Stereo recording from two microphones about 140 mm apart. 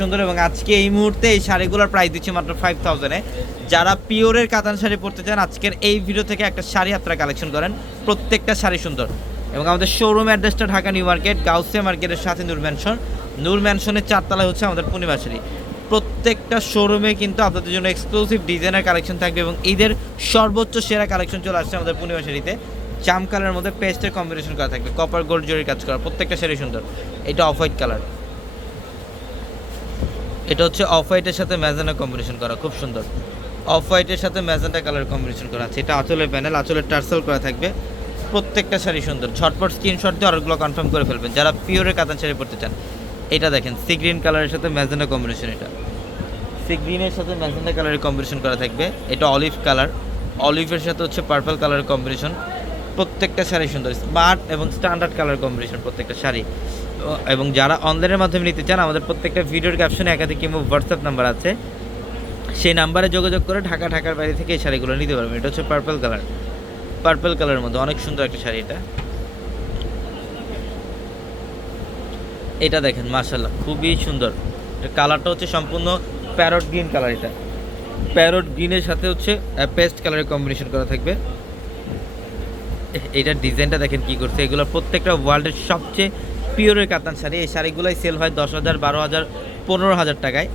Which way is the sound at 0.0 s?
5° right (ahead or behind).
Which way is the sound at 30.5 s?
5° right (ahead or behind).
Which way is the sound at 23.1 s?
5° right (ahead or behind).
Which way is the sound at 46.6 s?
15° right (ahead or behind).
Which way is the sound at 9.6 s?
10° right (ahead or behind).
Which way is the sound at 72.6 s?
5° right (ahead or behind).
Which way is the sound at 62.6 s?
10° right (ahead or behind).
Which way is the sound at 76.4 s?
15° right (ahead or behind).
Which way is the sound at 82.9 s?
10° right (ahead or behind).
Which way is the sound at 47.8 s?
5° right (ahead or behind).